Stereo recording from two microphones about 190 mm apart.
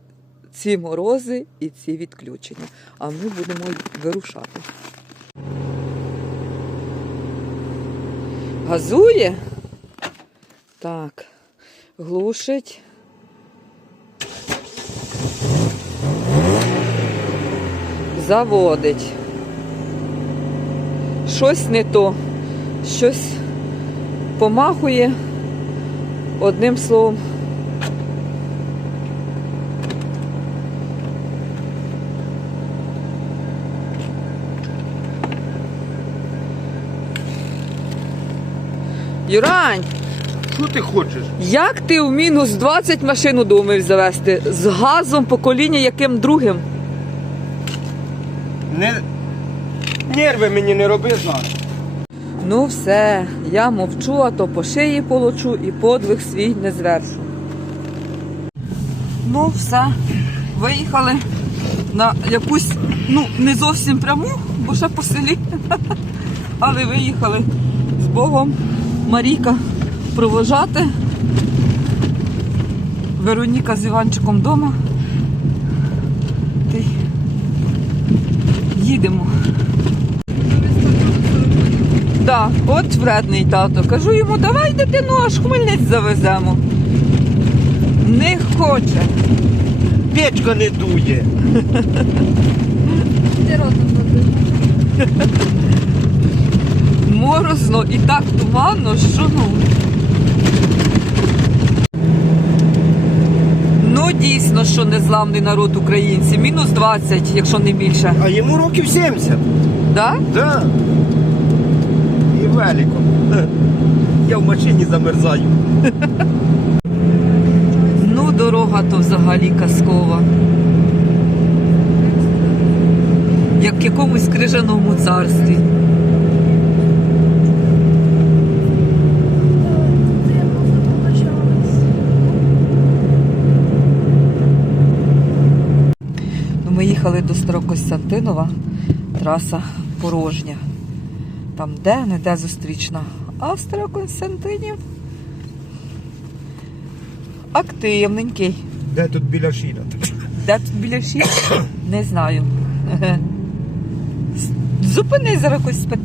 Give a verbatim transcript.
ці морози і ці відключення. А ми будемо вирушати. Газує? Так, глушить. Заводить. Щось не то, щось помахує, одним словом. Юрань! Що ти хочеш? Як ти в мінус двадцять машину думаєш завести? З газом покоління яким другим? Не... Нерви мені не роби зараз. Ну все, я мовчу, а то по шиї получу і подвиг свій не звершу. Ну все, виїхали на якусь, ну не зовсім пряму, бо ще по селі, але виїхали з Богом Марійка провожати. Вероніка з Іванчиком вдома. Ти... Їдемо. Так, от вредний тато. Кажу йому, давай дитину аж Хмельниць завеземо. Не хоче. Печка не дує. Морозно і так туманно, що ну. Ну дійсно, що незламний народ українці. Мінус двадцять, якщо не більше. А йому років сімдесят. Так? Так. І великом. Я в машині замерзаю. Ну, дорога то взагалі казкова. Як в якомусь крижаному царстві. Ну, ми їхали до Старокостянтинова, траса порожня. Там де-не-де зустрічна. А в Старокостянтинів активненький. Де тут біля Шіра? Де тут біля Шіра? Не знаю. Зупини зараз якось спитати.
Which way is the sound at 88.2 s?
5° right (ahead or behind).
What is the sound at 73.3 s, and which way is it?
Speech, 10° right (ahead or behind).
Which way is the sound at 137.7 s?
5° right (ahead or behind).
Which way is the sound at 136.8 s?
10° right (ahead or behind).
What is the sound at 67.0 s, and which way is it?
Vehicle, 35° right (ahead or behind).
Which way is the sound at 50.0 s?
5° right (ahead or behind).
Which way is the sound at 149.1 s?
60° left (ahead or behind).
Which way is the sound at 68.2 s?
40° right (ahead or behind).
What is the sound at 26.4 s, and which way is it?
Speech, centre (ahead or behind).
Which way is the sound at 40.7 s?
20° right (ahead or behind).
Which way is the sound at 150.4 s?
10° right (ahead or behind).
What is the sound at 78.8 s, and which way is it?
Speech, 15° right (ahead or behind).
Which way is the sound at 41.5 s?
Centre (ahead or behind).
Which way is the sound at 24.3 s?
5° left (ahead or behind).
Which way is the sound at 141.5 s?
5° right (ahead or behind).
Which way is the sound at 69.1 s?
25° right (ahead or behind).